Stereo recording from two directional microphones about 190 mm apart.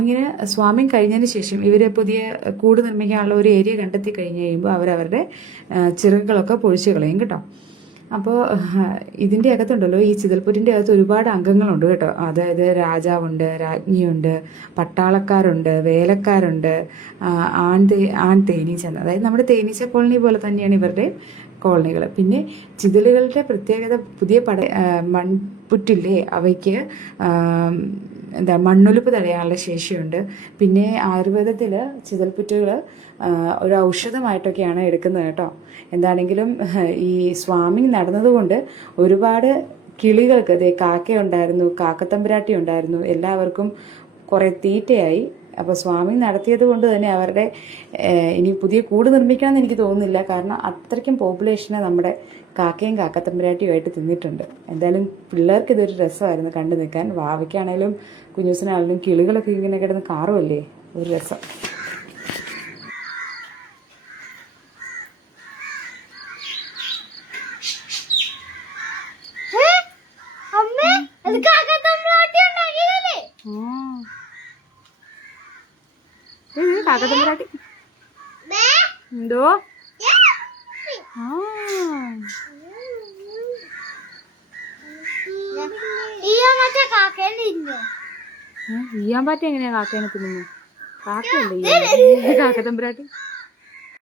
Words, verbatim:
ഇങ്ങനെ സ്വാമിങ് കഴിഞ്ഞതിന് ശേഷം ഇവർ പുതിയ കൂട് നിർമ്മിക്കാനുള്ള ഒരു ഏരിയ കണ്ടെത്തി കഴിഞ്ഞ് കഴിയുമ്പോൾ അവരവരുടെ ചിറകുകളൊക്കെ പൊഴിച്ച് കളയും കേട്ടോ. അപ്പോൾ ഇതിൻ്റെ അകത്തുണ്ടല്ലോ, ഈ ചിതൽപുറ്റിൻ്റെ അകത്ത് ഒരുപാട് അംഗങ്ങളുണ്ട് കേട്ടോ. അതായത് രാജാവുണ്ട്, രാജ്ഞിയുണ്ട്, പട്ടാളക്കാരുണ്ട്, വേലക്കാരുണ്ട്, ആൺ തേ ആൺ തേനീച്ച, അതായത് നമ്മുടെ തേനീച്ച കോളനി പോലെ തന്നെയാണ് ഇവരുടെ കോളനികൾ. പിന്നെ ചിതലുകളുടെ പ്രത്യേകത, പുതിയ പട മൺപുറ്റില്ലേ അവയ്ക്ക് എന്താ മണ്ണൊലിപ്പ് തടയാനുള്ള ശേഷിയുണ്ട്. പിന്നെ ആയുർവേദത്തിൽ ചിതൽപുറ്റുകൾ ഒരു ഔഷധമായിട്ടൊക്കെയാണ് എടുക്കുന്നത് കേട്ടോ. എന്താണെങ്കിലും ഈ സ്വാമിങ് നടന്നതുകൊണ്ട് ഒരുപാട് കിളികൾക്ക്, അതേ കാക്ക ഉണ്ടായിരുന്നു, കാക്കത്തമ്പുരാട്ടി ഉണ്ടായിരുന്നു, എല്ലാവർക്കും കുറേ തീറ്റയായി. അപ്പോൾ സ്വാമി നടത്തിയത് കൊണ്ട് തന്നെ അവരുടെ ഇനി പുതിയ കൂട് നിർമ്മിക്കണമെന്ന് എനിക്ക് തോന്നുന്നില്ല. കാരണം അത്രയ്ക്കും പോപ്പുലേഷനെ നമ്മുടെ കാക്കയും കാക്കത്തമ്പുരാട്ടിയുമായിട്ട് തിന്നിട്ടുണ്ട്. എന്തായാലും പിള്ളേർക്ക് ഇതൊരു രസമായിരുന്നു കണ്ടു നിൽക്കാൻ. വാവയ്ക്കാണേലും കുഞ്ഞൂസിനാണെങ്കിലും കിളികളൊക്കെ ഇങ്ങനെ കിടന്ന് കാറുമല്ലേ, ഒരു രസം. കാക്കത്തമ്പുരാട്ടി എന്തോ ഈയാൻ പാറ്റ എങ്ങനെയാ കാക്കേനെ തിന്നുന്നു? കാക്കയല്ലേ കാക്കത്തമ്പുരാട്ടി.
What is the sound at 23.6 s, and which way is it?
A woman's voice, 40° right (ahead or behind).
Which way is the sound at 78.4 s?
40° right (ahead or behind).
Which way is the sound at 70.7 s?
10° right (ahead or behind).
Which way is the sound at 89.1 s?
10° left (ahead or behind).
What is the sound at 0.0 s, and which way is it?
A woman's voice, 40° right (ahead or behind).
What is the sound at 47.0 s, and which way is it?
A woman's voice, 35° right (ahead or behind).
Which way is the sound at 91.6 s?
5° right (ahead or behind).